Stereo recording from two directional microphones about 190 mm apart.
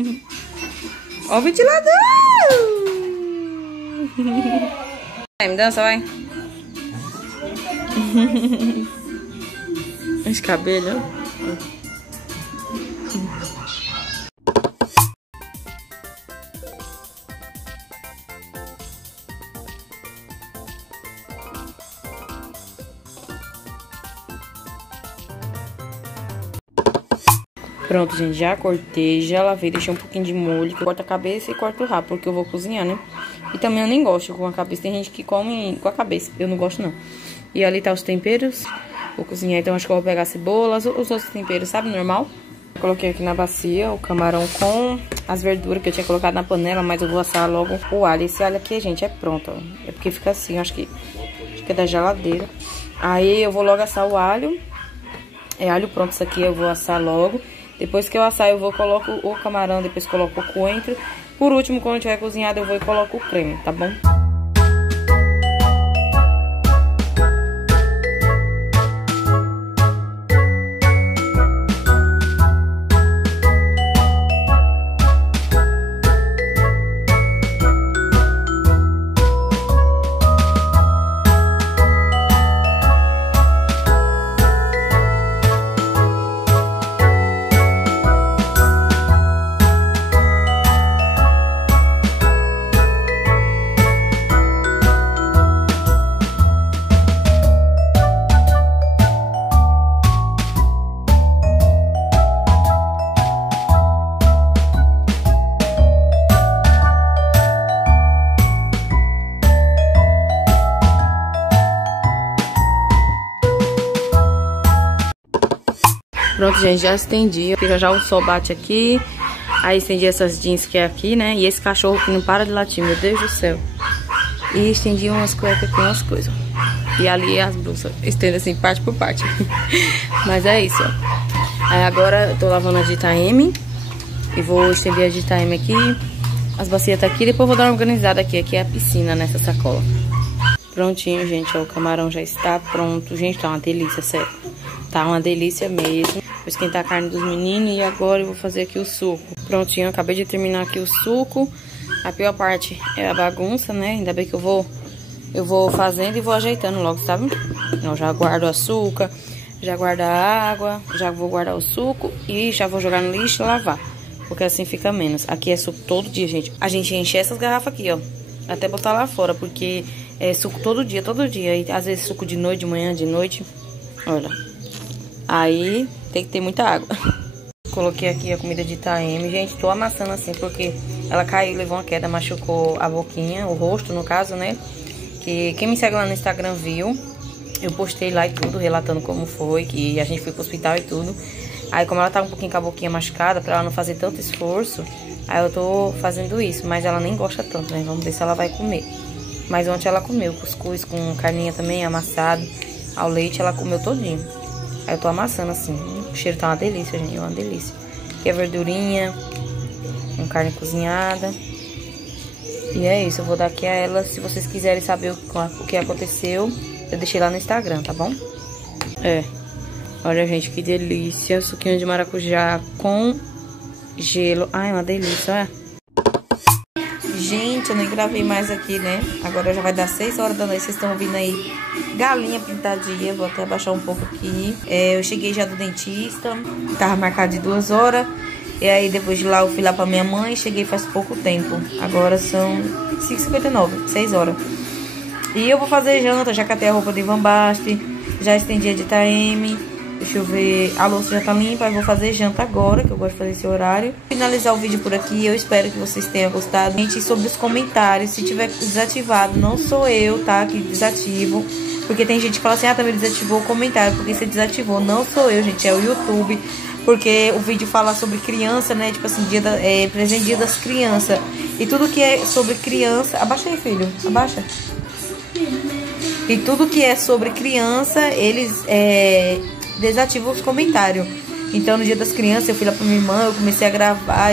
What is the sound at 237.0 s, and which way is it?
Speech, 5° left (ahead or behind).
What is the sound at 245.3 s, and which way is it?
Speech, 5° left (ahead or behind).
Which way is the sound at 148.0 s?
5° left (ahead or behind).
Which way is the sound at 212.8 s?
5° left (ahead or behind).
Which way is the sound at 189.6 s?
5° left (ahead or behind).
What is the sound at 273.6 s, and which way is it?
Speech, 15° left (ahead or behind).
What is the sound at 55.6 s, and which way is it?
Speech, 5° right (ahead or behind).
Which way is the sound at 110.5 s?
Centre (ahead or behind).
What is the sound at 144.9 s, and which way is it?
Speech, 5° left (ahead or behind).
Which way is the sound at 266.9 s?
5° left (ahead or behind).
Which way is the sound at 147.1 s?
35° left (ahead or behind).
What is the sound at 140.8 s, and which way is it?
Speech, centre (ahead or behind).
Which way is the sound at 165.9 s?
5° left (ahead or behind).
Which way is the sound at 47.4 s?
10° right (ahead or behind).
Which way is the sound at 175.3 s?
5° left (ahead or behind).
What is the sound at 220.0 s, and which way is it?
Speech, 5° left (ahead or behind).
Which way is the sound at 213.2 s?
5° left (ahead or behind).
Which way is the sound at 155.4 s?
20° left (ahead or behind).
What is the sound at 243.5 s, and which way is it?
Speech, 5° left (ahead or behind).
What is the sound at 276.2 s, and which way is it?
Speech, 5° left (ahead or behind).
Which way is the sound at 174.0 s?
Centre (ahead or behind).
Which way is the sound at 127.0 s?
5° left (ahead or behind).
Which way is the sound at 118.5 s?
10° left (ahead or behind).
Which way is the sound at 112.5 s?
35° right (ahead or behind).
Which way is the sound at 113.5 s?
Centre (ahead or behind).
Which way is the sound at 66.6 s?
Centre (ahead or behind).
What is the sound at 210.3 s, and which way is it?
Speech, centre (ahead or behind).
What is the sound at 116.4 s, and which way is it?
Speech, 10° left (ahead or behind).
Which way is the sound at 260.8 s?
5° left (ahead or behind).